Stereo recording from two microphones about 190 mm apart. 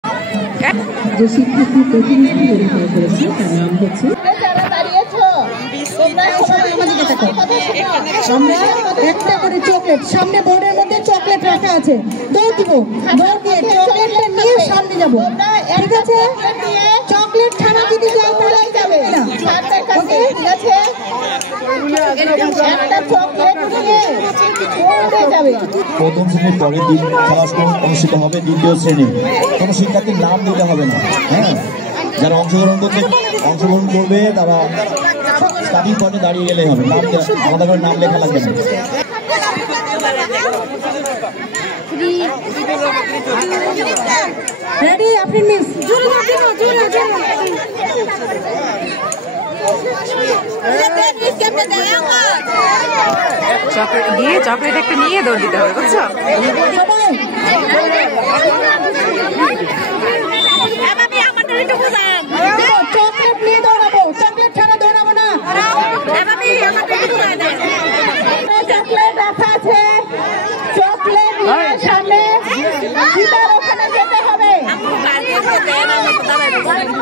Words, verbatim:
যে শিক্ষার্থী প্রতিনিধি অধিকার করেছে তার নাম হচ্ছে একটা করে চকলেট সামনে বোর্ডের মধ্যে চকলেট রাখা আছে, দৌড় দিব, দৌড় দিয়ে চকলেটটা নিয়ে সামনে যাবো, ঠিক আছে? চকলেট ছাড়া যদি যাও তাহলে যাবে না, ঠিক আছে? একটা চকলেট নিয়ে যাবে। প্রথম শ্রেণীর পরে খেলা অনুষ্ঠিত হবে দ্বিতীয় শ্রেণী। কোনো শিক্ষার্থীর নাম দিতে হবে না, হ্যাঁ? যারা অংশগ্রহণ করতে অংশগ্রহণ করবে তারা স্টার্টিং পয়েন্টে দাঁড়িয়ে গেলেই হবে, নাম আলাদা করে নাম লেখা লাগবে না। রেডি আপনি মিস জোরে জোরে জোরে জোরে চকলেট দিয়ে চকলেট একটা নিয়ে দৌড় দিতে হবে, বুঝছো? চকলেট নিয়ে দৌড়াবো, চকলেট ছাড়া দৌড়াবো না। চকলেট রাখা আছে, চকলেট নিয়ে সামনে ওখানে যেতে হবে।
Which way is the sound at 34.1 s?
65° right (ahead or behind).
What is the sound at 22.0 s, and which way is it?
Speech, 60° right (ahead or behind).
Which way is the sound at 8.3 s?
60° right (ahead or behind).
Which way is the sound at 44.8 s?
65° right (ahead or behind).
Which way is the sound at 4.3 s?
50° right (ahead or behind).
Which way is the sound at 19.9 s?
60° right (ahead or behind).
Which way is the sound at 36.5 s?
65° right (ahead or behind).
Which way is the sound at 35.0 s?
45° right (ahead or behind).